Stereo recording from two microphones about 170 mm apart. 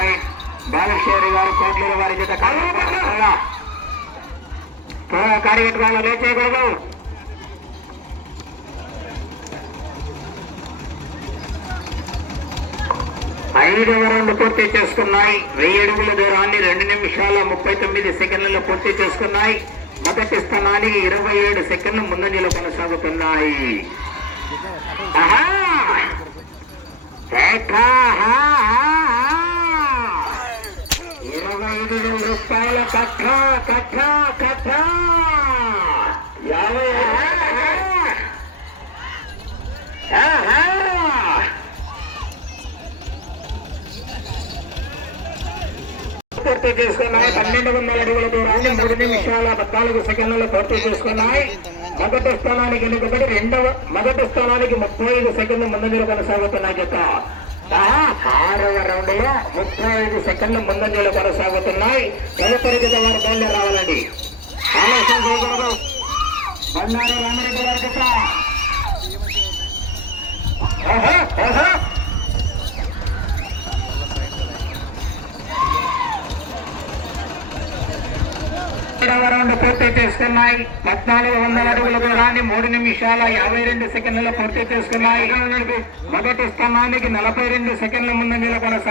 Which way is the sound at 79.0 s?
65° right (ahead or behind).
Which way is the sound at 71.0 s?
65° right (ahead or behind).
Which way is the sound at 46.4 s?
55° left (ahead or behind).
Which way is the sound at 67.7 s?
40° right (ahead or behind).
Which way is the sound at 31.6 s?
65° left (ahead or behind).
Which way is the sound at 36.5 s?
55° left (ahead or behind).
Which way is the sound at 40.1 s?
55° left (ahead or behind).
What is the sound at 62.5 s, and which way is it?
Speech, 60° left (ahead or behind).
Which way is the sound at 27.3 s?
75° right (ahead or behind).